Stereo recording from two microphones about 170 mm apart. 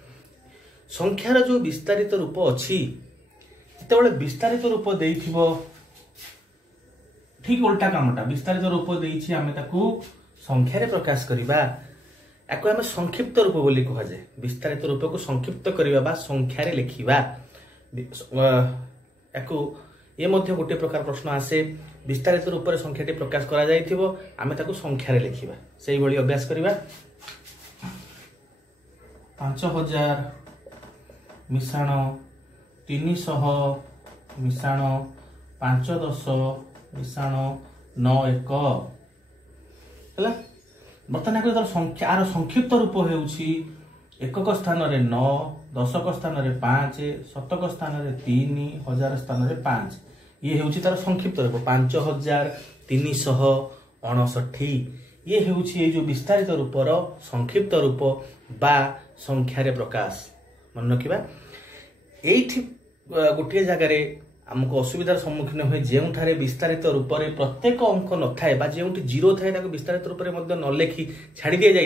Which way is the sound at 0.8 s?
Centre (ahead or behind).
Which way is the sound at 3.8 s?
15° right (ahead or behind).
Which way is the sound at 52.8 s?
5° right (ahead or behind).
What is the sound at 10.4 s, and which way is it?
A man's voice, 20° right (ahead or behind).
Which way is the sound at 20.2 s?
5° right (ahead or behind).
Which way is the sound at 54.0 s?
15° right (ahead or behind).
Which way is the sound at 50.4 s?
10° right (ahead or behind).